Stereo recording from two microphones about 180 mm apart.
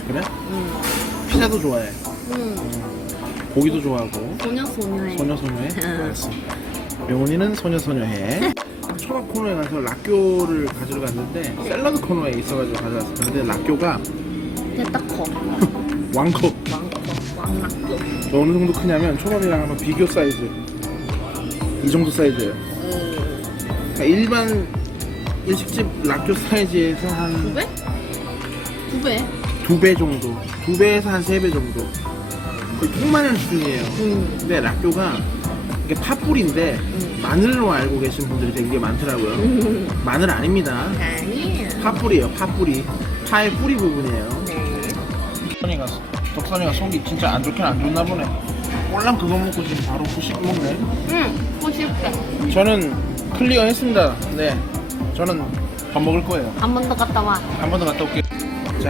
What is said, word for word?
그래? 응. 피자도 좋아해? 응. 고기도 좋아하고 소녀소녀해. 소녀소녀해? 알았어. 명훈이는 소녀소녀해. 초밥 코너에 가서 락교를 가지러 갔는데 샐러드 코너에 있어가지고 가져왔어. 근데 락교가 됐다 커. 왕커. 왕커. 왕락교. 어느 정도 크냐면 초밥이랑 한번 비교 사이즈. 이 정도 사이즈예요. 음. 그러니까 일반 일식집 락교 사이즈에서 한 두 배? 두 배? 두 배 정도. 두 배에서 한 세 배 정도. 통마늘 수준이에요. 음. 근데 락교가 이게 파뿌리인데 음. 마늘로 알고 계신 분들이 되게 많더라고요. 음. 마늘 아닙니다. 아니에요. 파뿌리예요. 파뿌리. 파의 뿌리 부분이에요. 네. 덕선이가 덕선이가 속이 진짜 안 좋긴 안 좋나 보네. 꼴랑 그거 먹고 지금 바로 후식 먹네. 응, 후식돼. 저는 클리어 했습니다. 네, 저는 밥 먹을 거예요. 한 번 더 갔다 와. 한 번 더 갔다 올게요. 자,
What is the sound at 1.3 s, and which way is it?
Speech, centre (ahead or behind).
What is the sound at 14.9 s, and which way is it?
Music, centre (ahead or behind).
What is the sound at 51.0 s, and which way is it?
Speech, 15° left (ahead or behind).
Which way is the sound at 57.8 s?
Centre (ahead or behind).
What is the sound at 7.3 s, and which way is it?
Speech, centre (ahead or behind).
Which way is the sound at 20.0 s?
5° right (ahead or behind).